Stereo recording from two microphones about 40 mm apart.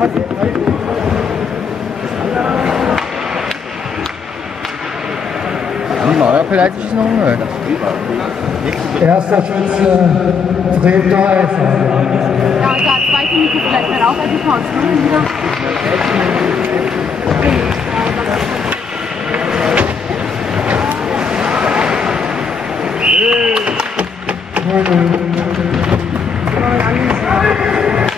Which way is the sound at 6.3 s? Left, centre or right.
Right.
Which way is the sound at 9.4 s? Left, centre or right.
Right.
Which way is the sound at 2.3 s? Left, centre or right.
Right.